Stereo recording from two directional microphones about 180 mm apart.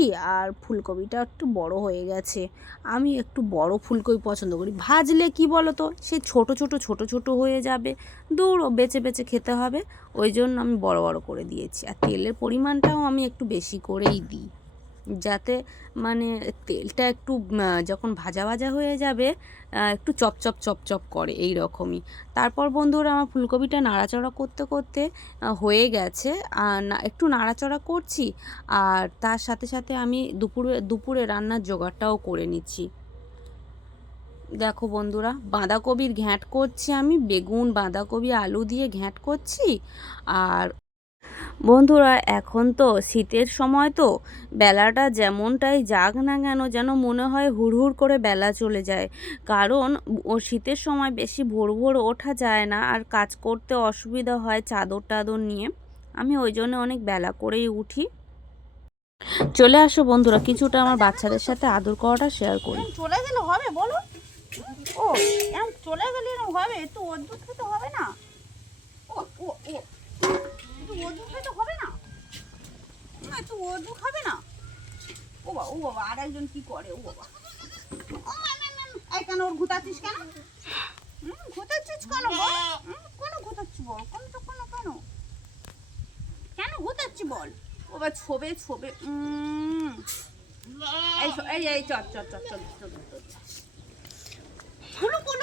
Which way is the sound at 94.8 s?
5° left (ahead or behind).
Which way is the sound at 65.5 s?
Centre (ahead or behind).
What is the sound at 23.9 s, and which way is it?
Speech, 30° left (ahead or behind).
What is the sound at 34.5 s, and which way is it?
Speech, 20° left (ahead or behind).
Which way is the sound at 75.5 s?
15° right (ahead or behind).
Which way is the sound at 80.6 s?
10° right (ahead or behind).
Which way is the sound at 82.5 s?
10° right (ahead or behind).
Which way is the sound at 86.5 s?
5° right (ahead or behind).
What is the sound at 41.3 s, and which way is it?
Speech, 10° left (ahead or behind).